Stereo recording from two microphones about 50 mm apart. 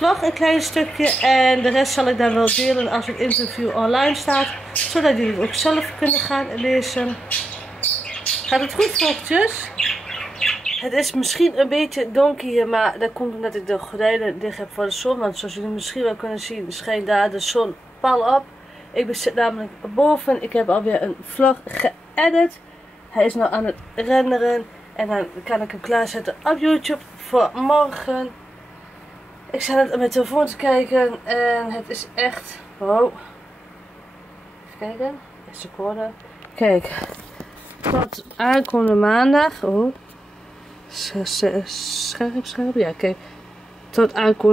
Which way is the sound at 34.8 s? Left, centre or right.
Right.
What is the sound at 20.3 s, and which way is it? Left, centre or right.
Speech, left.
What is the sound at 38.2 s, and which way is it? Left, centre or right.
Speech, centre.